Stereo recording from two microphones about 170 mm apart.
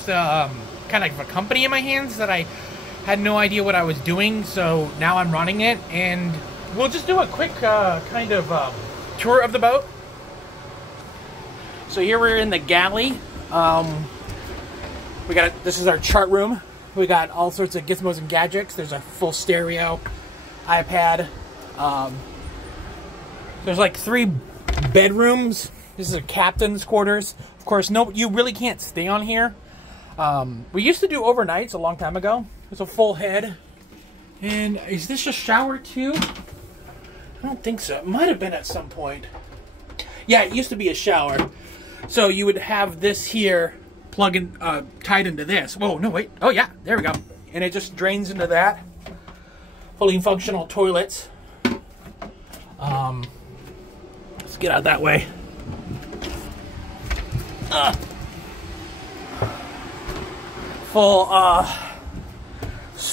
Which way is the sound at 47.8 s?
30° right (ahead or behind).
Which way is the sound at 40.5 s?
45° right (ahead or behind).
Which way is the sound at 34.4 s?
50° right (ahead or behind).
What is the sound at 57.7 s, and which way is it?
Speech, 5° right (ahead or behind).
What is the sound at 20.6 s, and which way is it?
Speech, 15° right (ahead or behind).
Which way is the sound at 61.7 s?
10° right (ahead or behind).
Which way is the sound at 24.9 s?
85° right.